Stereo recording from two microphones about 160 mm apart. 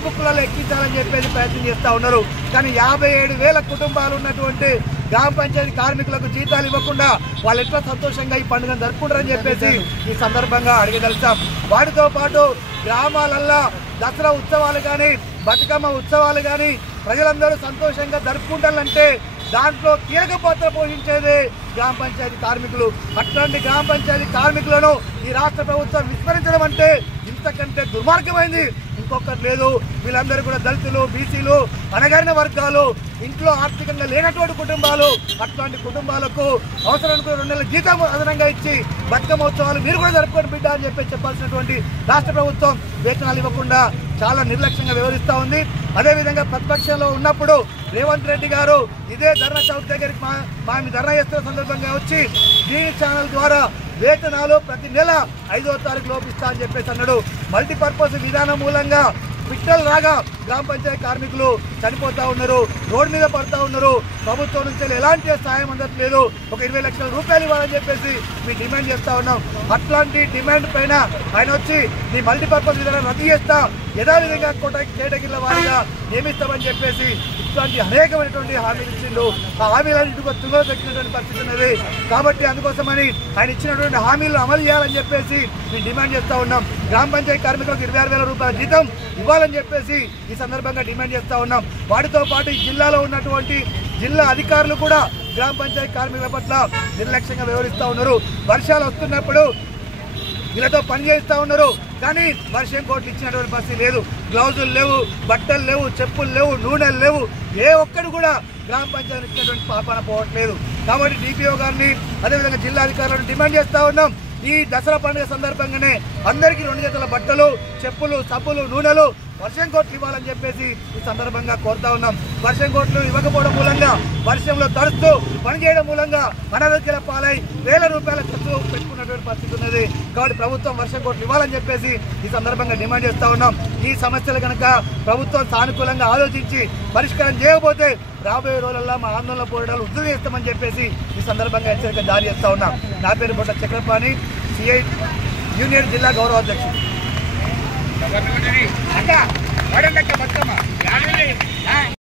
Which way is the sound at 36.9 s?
30° left (ahead or behind).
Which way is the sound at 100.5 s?
30° left (ahead or behind).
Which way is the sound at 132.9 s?
25° left (ahead or behind).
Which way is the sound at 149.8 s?
70° left (ahead or behind).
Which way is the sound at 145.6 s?
30° left (ahead or behind).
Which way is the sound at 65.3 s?
25° left (ahead or behind).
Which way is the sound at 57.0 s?
30° left (ahead or behind).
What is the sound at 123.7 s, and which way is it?
Speech, 25° left (ahead or behind).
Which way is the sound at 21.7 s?
30° left (ahead or behind).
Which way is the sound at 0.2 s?
30° left (ahead or behind).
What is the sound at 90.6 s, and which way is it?
Speech, 30° left (ahead or behind).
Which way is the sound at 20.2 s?
30° left (ahead or behind).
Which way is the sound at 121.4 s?
30° left (ahead or behind).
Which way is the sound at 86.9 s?
25° left (ahead or behind).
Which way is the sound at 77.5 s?
25° left (ahead or behind).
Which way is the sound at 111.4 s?
30° left (ahead or behind).